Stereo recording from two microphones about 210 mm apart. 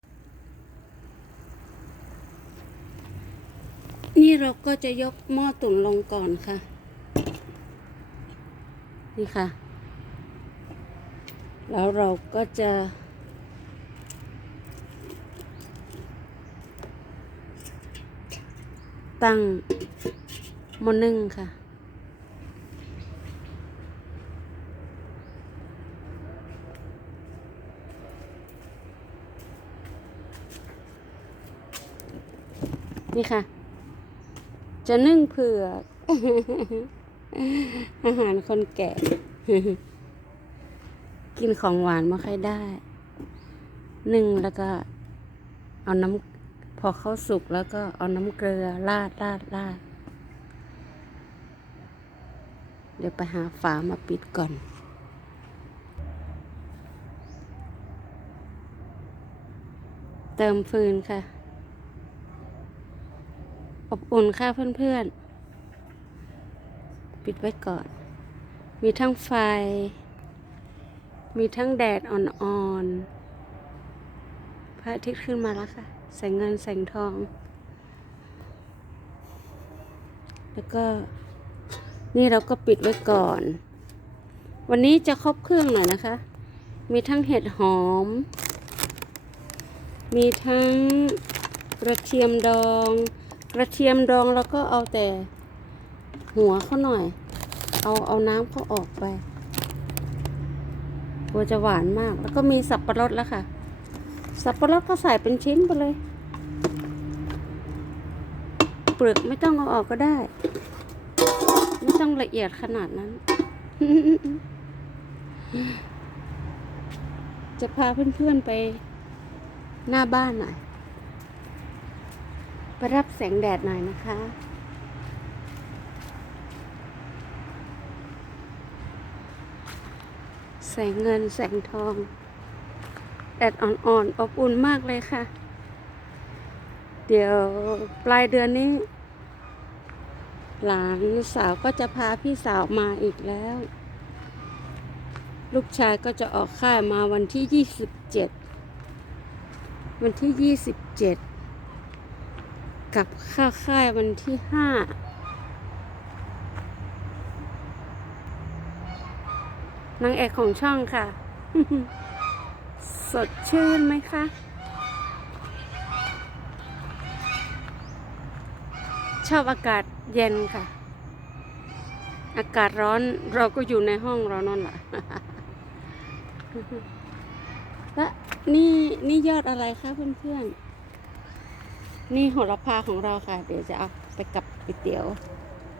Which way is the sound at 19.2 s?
10° left (ahead or behind).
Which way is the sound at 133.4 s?
10° left (ahead or behind).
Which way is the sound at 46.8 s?
10° left (ahead or behind).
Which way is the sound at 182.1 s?
30° right (ahead or behind).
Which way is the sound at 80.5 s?
30° left (ahead or behind).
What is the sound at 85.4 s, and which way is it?
Speech, 20° left (ahead or behind).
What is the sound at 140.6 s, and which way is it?
Speech, 25° left (ahead or behind).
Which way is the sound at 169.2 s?
Centre (ahead or behind).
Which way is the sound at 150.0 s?
45° left (ahead or behind).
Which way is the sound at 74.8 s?
Centre (ahead or behind).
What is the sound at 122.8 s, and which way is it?
Speech, 5° left (ahead or behind).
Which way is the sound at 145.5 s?
25° left (ahead or behind).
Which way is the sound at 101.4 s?
10° left (ahead or behind).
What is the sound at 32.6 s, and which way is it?
Vehicle, 20° left (ahead or behind).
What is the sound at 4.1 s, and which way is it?
Speech, 40° left (ahead or behind).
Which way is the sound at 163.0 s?
10° right (ahead or behind).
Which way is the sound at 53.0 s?
5° left (ahead or behind).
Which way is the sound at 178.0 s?
15° left (ahead or behind).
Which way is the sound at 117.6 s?
25° left (ahead or behind).